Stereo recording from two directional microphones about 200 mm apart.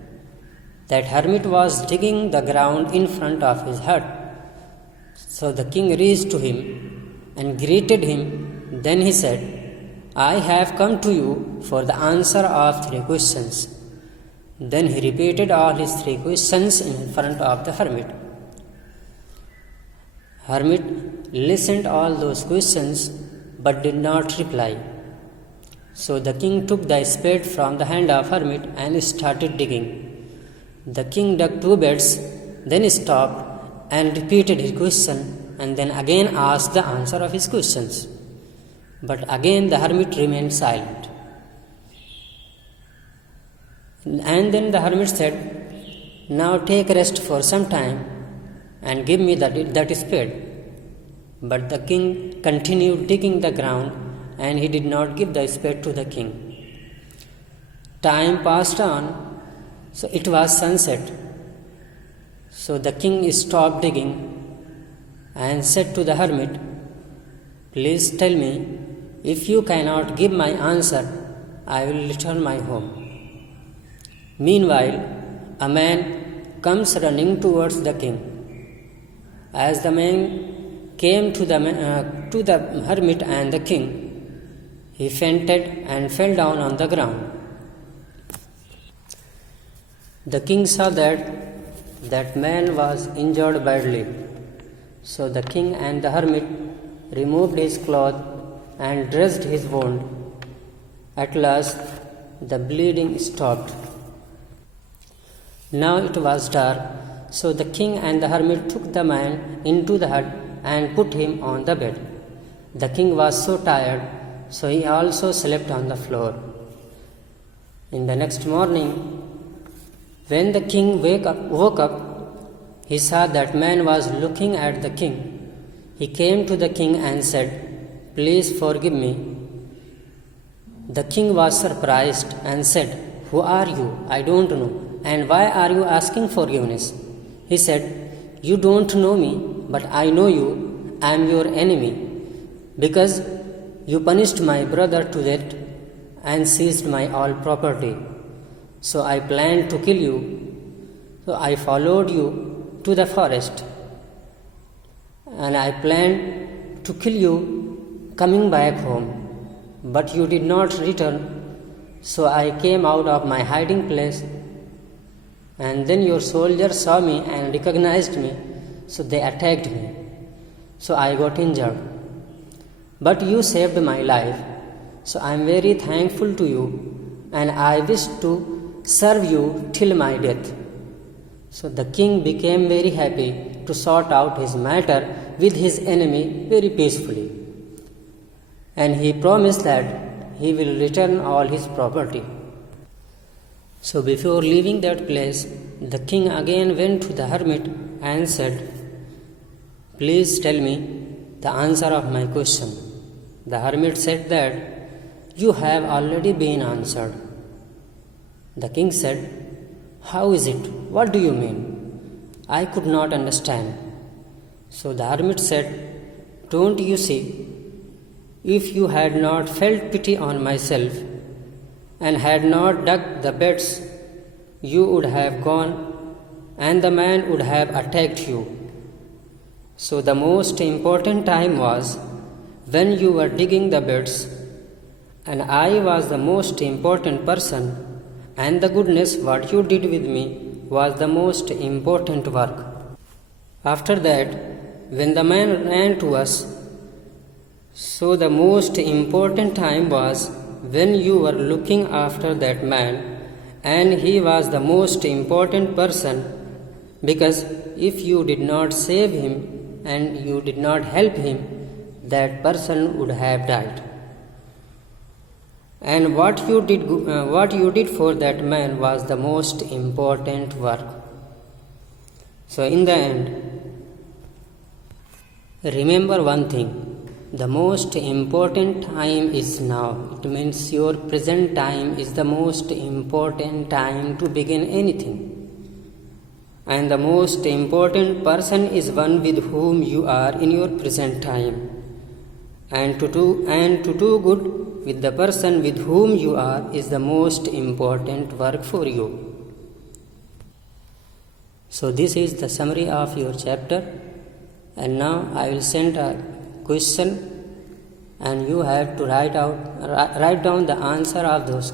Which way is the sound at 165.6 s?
20° right (ahead or behind).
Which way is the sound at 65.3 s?
30° right (ahead or behind).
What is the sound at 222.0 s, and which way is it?
A man's voice, 25° right (ahead or behind).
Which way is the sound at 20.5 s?
25° right (ahead or behind).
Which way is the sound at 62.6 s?
25° right (ahead or behind).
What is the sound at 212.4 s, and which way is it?
Speech, 25° right (ahead or behind).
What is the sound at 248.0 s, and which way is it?
A man's voice, 30° right (ahead or behind).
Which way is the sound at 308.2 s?
25° right (ahead or behind).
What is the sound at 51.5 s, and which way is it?
A woman's voice, 30° right (ahead or behind).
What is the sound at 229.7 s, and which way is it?
A man's voice, 25° right (ahead or behind).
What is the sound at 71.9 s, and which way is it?
A woman's voice, 30° right (ahead or behind).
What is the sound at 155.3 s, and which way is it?
A man's voice, 25° right (ahead or behind).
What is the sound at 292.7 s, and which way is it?
A man's voice, 25° right (ahead or behind).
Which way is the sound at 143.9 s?
20° right (ahead or behind).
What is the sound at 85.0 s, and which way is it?
A woman's voice, 30° right (ahead or behind).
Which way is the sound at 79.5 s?
30° right (ahead or behind).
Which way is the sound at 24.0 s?
30° right (ahead or behind).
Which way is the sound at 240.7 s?
25° right (ahead or behind).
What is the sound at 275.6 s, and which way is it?
A man's voice, 25° right (ahead or behind).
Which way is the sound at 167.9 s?
20° right (ahead or behind).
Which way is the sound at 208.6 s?
25° right (ahead or behind).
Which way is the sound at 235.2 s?
25° right (ahead or behind).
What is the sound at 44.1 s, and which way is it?
A woman's voice, 30° right (ahead or behind).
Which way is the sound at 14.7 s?
30° right (ahead or behind).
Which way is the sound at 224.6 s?
25° right (ahead or behind).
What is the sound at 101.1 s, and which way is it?
A woman's voice, 20° right (ahead or behind).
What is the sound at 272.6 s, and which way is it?
A man's voice, 30° right (ahead or behind).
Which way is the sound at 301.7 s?
25° right (ahead or behind).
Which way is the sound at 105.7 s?
25° right (ahead or behind).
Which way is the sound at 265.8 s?
30° right (ahead or behind).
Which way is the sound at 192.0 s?
20° right (ahead or behind).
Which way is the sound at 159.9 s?
20° right (ahead or behind).